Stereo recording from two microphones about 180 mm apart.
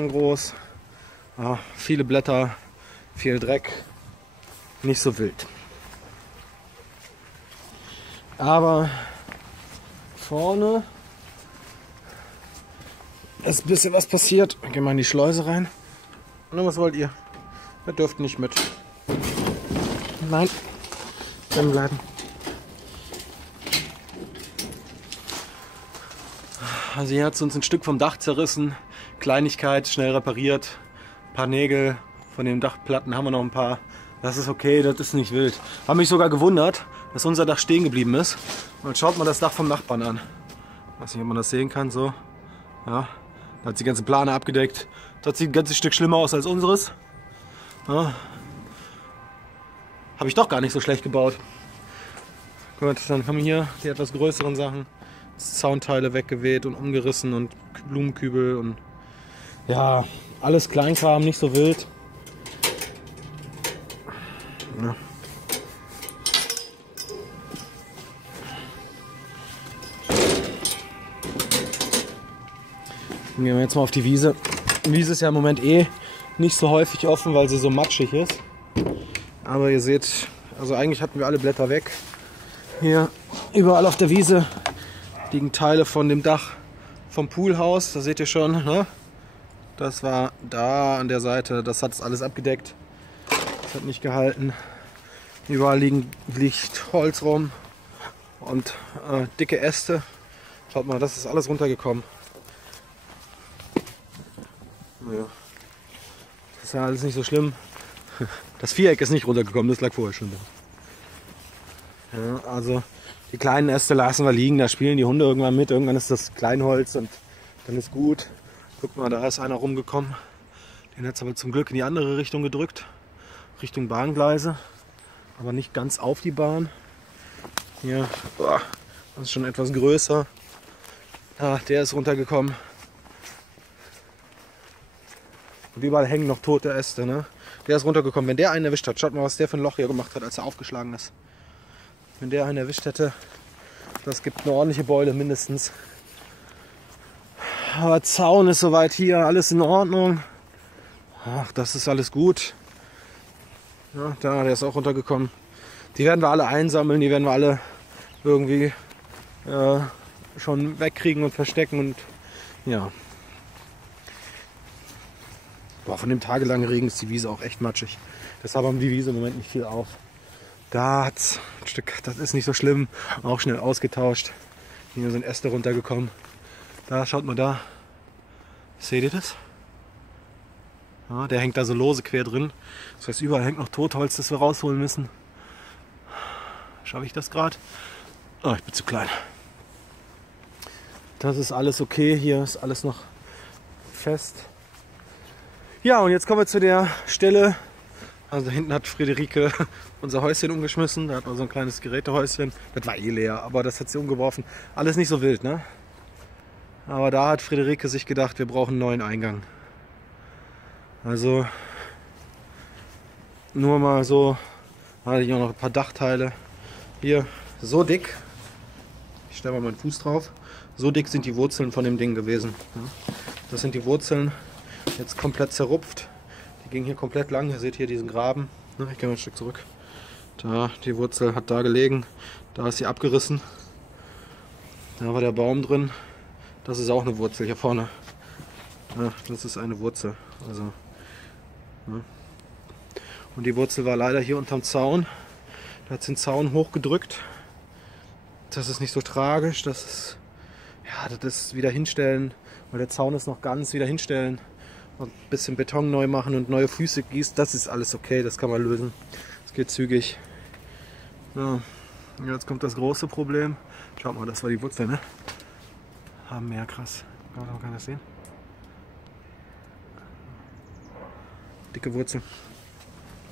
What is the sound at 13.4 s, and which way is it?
Speech, 45° left (ahead or behind).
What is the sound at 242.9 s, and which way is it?
Speech, 5° left (ahead or behind).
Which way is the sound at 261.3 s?
10° left (ahead or behind).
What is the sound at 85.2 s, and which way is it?
Speech, 10° left (ahead or behind).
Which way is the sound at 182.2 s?
Centre (ahead or behind).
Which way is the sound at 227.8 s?
5° right (ahead or behind).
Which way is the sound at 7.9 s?
30° left (ahead or behind).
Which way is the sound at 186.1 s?
5° left (ahead or behind).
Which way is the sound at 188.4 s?
5° left (ahead or behind).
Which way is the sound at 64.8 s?
20° left (ahead or behind).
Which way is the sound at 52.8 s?
10° left (ahead or behind).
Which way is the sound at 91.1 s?
10° left (ahead or behind).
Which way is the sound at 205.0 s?
10° left (ahead or behind).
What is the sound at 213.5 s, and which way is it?
Speech, 10° left (ahead or behind).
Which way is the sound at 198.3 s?
Centre (ahead or behind).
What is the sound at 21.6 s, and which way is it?
Speech, 20° left (ahead or behind).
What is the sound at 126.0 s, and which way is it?
Speech, 10° right (ahead or behind).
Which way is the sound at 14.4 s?
25° left (ahead or behind).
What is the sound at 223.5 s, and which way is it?
Speech, 5° left (ahead or behind).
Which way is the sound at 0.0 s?
20° left (ahead or behind).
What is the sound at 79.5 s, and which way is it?
Speech, 10° left (ahead or behind).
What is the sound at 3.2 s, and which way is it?
Speech, 15° left (ahead or behind).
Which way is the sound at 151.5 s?
Centre (ahead or behind).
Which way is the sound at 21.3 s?
30° left (ahead or behind).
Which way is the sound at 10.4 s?
30° left (ahead or behind).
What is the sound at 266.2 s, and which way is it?
Speech, 10° left (ahead or behind).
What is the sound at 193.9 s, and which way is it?
Speech, 15° left (ahead or behind).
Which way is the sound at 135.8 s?
15° left (ahead or behind).